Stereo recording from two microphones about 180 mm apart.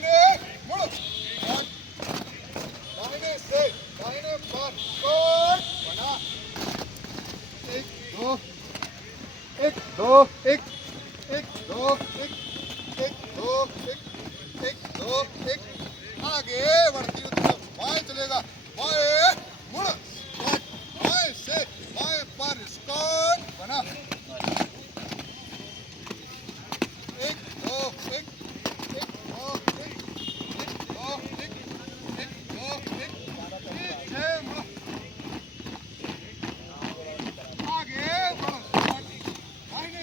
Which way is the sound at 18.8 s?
35° left (ahead or behind).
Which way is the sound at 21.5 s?
45° left (ahead or behind).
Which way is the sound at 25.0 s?
5° right (ahead or behind).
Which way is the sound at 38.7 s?
5° right (ahead or behind).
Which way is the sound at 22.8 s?
40° left (ahead or behind).